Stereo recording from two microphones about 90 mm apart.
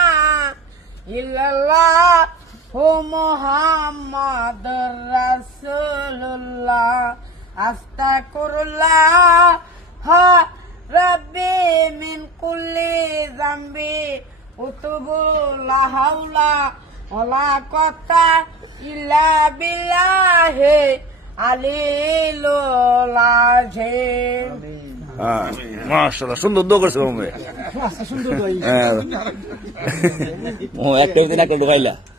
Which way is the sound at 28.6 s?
40° right (ahead or behind).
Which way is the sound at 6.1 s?
45° right (ahead or behind).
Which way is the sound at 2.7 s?
40° right (ahead or behind).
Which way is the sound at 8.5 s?
35° right (ahead or behind).